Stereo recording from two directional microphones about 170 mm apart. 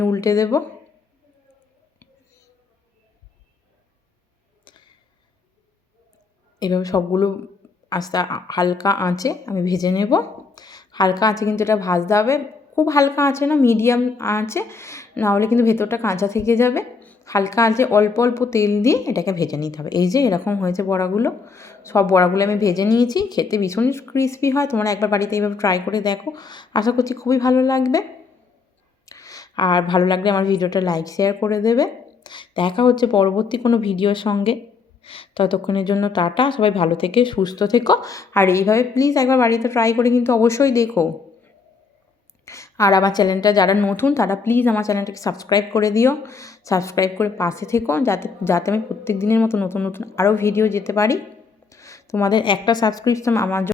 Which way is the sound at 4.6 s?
25° left (ahead or behind).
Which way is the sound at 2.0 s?
15° left (ahead or behind).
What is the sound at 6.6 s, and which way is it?
A woman's voice, 25° left (ahead or behind).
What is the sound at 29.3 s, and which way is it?
A woman's voice, 25° left (ahead or behind).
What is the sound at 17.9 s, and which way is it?
A woman's voice, 15° left (ahead or behind).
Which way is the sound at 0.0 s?
15° left (ahead or behind).